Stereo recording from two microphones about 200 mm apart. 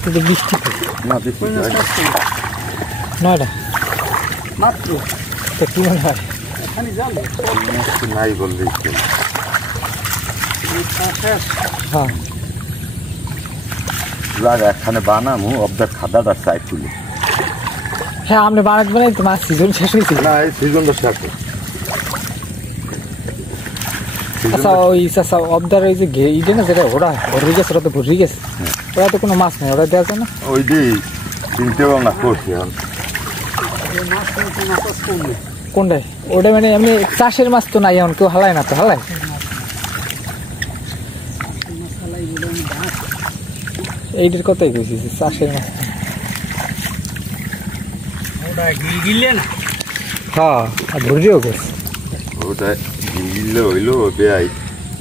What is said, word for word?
বৃষ্টি না দেখি নয়টা মাত্র তো কি মনে হয় এখানে যাবে নাই বললেই হ্যাঁ লাগা এখানে বানামু অবদার খাদাটা চাই তুলে হ্যাঁ আপনি বানাতে বানাই তো মাছ সিজন শেষ হয়েছে না এই সিজনটা শেষ আচ্ছা ওই চাষা অবদার ওই যে ইটে না যেটা ওরা ভরি গেছে ওরা তো ভরি গেছে ওরা তো কোনো মাছ নেই ওরা দেওয়া যায় না ওই যে চিনতেও না করছি এখন কোনটায় ওটা মানে এমনি চাষের মাছ তো নাই এখন কেউ হালায় না তো হালায় এইটার কথাই কইছি চাষের মাছ হ্যাঁ ভরিও গেছে ওটা গিলে হইলো বেআই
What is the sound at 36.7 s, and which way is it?
Speech, 25° left (ahead or behind).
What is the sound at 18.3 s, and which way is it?
Speech, 25° left (ahead or behind).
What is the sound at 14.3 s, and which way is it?
Speech, 5° right (ahead or behind).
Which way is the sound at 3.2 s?
25° left (ahead or behind).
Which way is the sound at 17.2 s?
30° right (ahead or behind).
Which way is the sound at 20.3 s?
35° right (ahead or behind).